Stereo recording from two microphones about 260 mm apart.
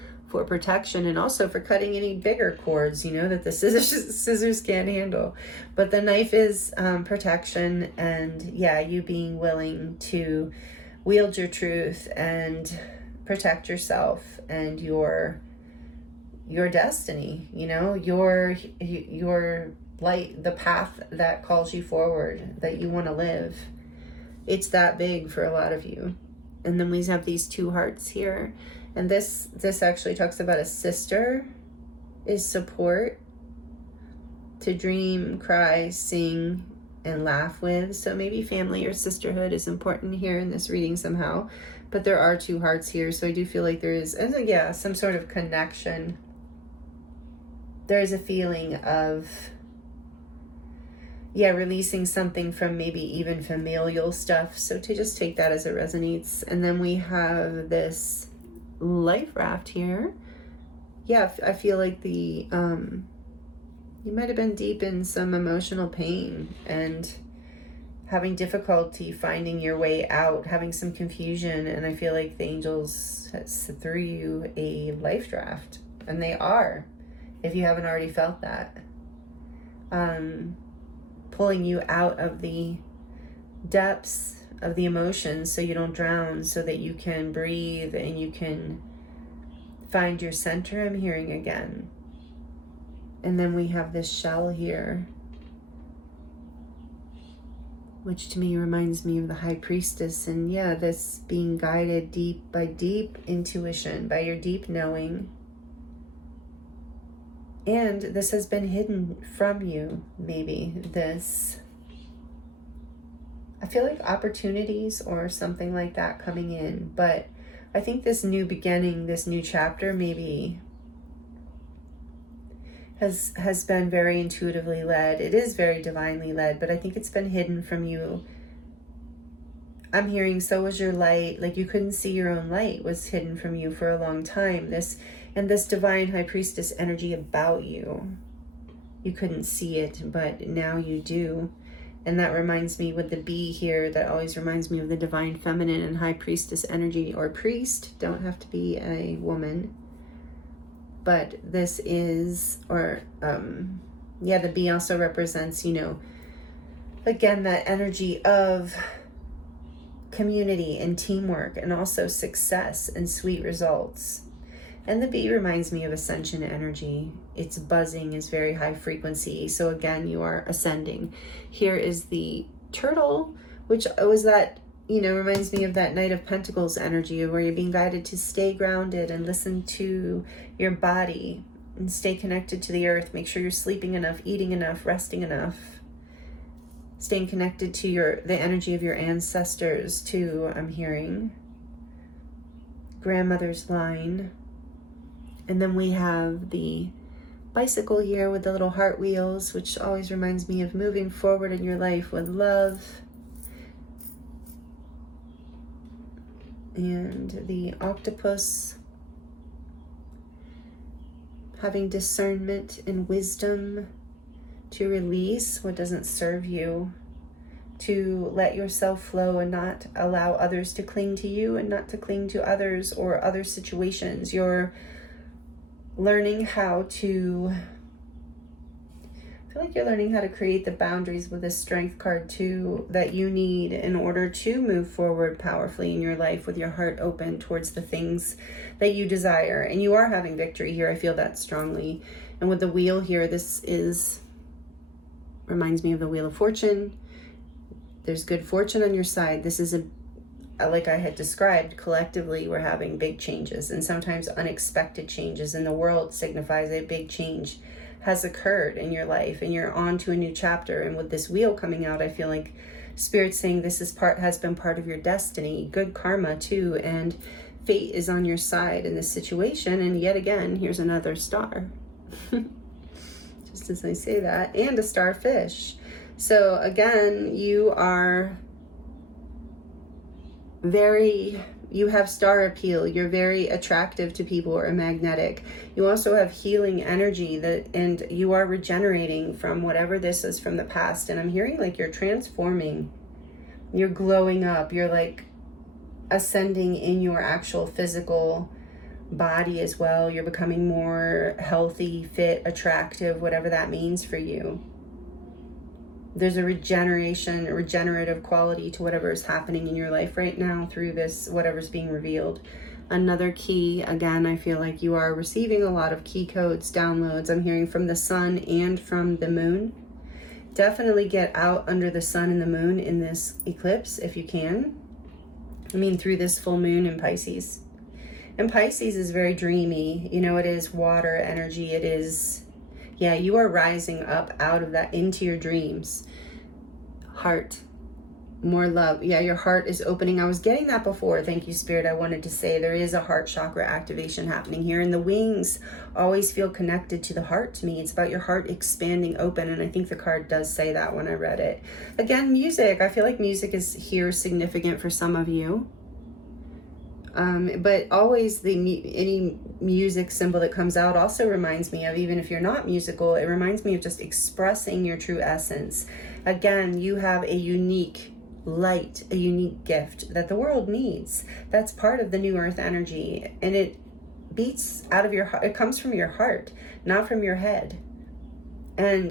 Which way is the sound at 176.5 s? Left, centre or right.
Centre.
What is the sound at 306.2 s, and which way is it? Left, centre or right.
Speech, centre.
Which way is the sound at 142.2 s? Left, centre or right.
Centre.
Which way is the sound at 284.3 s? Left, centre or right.
Centre.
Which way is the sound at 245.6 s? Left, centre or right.
Centre.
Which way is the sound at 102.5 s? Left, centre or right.
Centre.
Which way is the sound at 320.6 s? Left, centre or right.
Centre.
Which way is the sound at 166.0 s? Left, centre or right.
Centre.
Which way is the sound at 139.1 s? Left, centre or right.
Centre.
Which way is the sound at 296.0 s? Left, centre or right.
Centre.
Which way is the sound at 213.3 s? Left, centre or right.
Centre.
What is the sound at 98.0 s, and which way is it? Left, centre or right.
Speech, centre.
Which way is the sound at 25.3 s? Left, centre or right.
Centre.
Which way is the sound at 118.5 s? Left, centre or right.
Centre.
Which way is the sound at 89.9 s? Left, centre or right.
Centre.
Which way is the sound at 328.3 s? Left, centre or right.
Centre.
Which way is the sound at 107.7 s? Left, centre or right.
Centre.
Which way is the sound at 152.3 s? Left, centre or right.
Centre.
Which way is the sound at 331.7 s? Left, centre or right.
Centre.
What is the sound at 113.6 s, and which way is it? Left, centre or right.
Speech, centre.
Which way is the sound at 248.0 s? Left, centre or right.
Centre.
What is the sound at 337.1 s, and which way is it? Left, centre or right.
Speech, centre.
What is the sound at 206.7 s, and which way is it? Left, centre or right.
Speech, centre.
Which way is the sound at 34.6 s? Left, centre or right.
Centre.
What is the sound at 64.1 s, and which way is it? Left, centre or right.
A woman's voice, centre.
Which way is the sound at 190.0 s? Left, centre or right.
Centre.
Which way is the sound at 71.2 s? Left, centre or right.
Centre.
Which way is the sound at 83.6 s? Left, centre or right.
Centre.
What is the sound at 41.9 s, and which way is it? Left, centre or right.
Speech, centre.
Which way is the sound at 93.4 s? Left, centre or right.
Centre.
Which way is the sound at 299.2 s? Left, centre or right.
Centre.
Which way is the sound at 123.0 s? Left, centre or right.
Centre.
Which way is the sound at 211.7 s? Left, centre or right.
Centre.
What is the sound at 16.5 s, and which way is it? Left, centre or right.
Speech, centre.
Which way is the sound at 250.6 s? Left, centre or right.
Centre.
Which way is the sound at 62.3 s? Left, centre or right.
Centre.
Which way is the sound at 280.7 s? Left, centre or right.
Centre.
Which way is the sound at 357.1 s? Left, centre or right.
Centre.